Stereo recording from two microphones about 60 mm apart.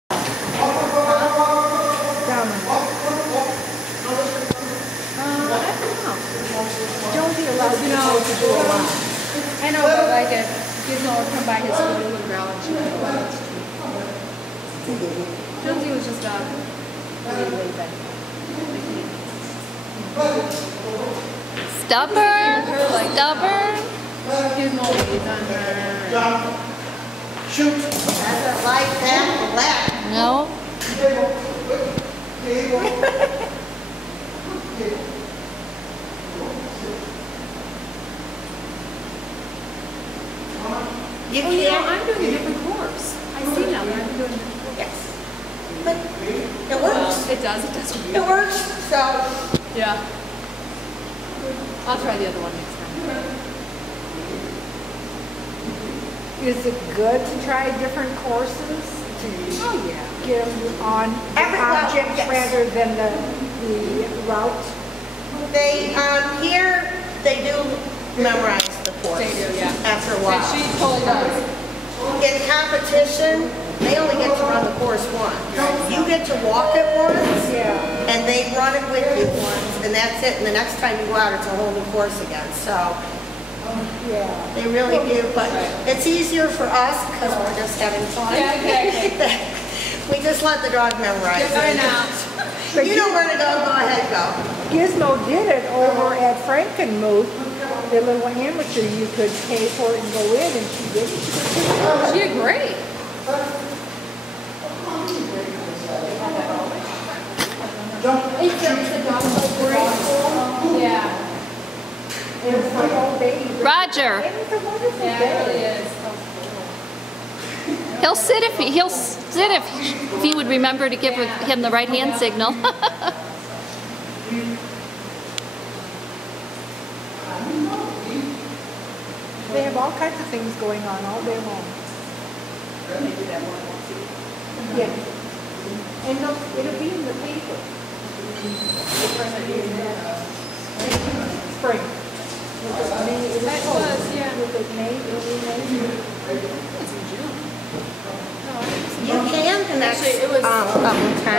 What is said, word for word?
You know, to do a lot. I know, but like if Gizmo would come by his food and growl and she would go. Jonesy was just a really laid back. Stubborn? Her, like, stubborn? Gizmo waits on her. Shoot! Doesn't like that black. No? You, oh, you know, I'm doing a different course. I see now that I'm doing a different course. Yes. But it works. Well, it does. It does. It works. So. Yeah. I'll try the other one next time. Is it good to try different courses? To oh, yeah. Get them on Every objects yes. rather than the, the route? They, um, here, they do memorize. They do, yeah. After a while. And she totally does. In competition, they only get to run the course once. You get to walk it once, yeah. and they run it with you once, and that's it. And the next time you go out, it's a whole new course again. So, yeah, they really do. But it's easier for us because we're just having fun. Yeah, okay. We just let the dog memorize it. I know. But you know where to go, go ahead, go. Gizmo did it over at Frankenmuth. The little amateur, you could pay for it and go in, and she did it. She did great. Yeah. It was the whole day. Roger. It was a wonderful yeah, day. It really is. He'll sit if he he'll sit if, if he would remember to give yeah. him the right hand yeah. signal. They have all kinds of things going on all day long. Yeah. And it'll, it'll be in the paper. Spring. That was, yeah. Was it May? It's in June. No, you can connect. Actually, it was um, um,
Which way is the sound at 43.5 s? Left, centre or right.
Centre.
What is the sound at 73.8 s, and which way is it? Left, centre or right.
Speech, centre.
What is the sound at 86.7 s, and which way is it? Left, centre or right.
A woman's voice, centre.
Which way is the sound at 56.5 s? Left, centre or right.
Centre.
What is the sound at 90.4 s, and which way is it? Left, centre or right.
A man's voice, right.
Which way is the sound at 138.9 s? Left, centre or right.
Centre.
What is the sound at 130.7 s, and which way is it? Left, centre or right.
Speech, right.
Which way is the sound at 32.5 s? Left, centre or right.
Centre.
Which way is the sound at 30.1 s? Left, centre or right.
Centre.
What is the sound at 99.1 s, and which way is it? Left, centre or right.
A man's voice, centre.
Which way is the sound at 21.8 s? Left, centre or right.
Centre.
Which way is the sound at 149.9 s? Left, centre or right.
Centre.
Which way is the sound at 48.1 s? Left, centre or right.
Right.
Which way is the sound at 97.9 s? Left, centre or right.
Centre.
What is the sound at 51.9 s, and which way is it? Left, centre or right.
A woman's voice, right.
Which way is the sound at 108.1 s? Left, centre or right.
Centre.